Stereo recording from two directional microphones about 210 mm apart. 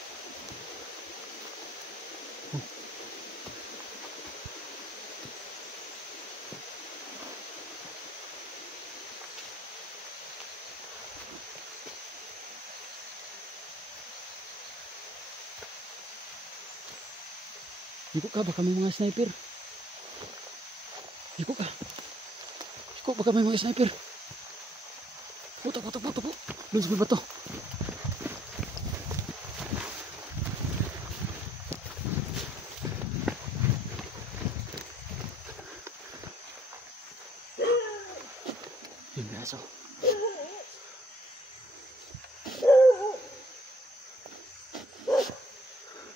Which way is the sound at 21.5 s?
30° right (ahead or behind).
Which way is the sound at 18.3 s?
25° right (ahead or behind).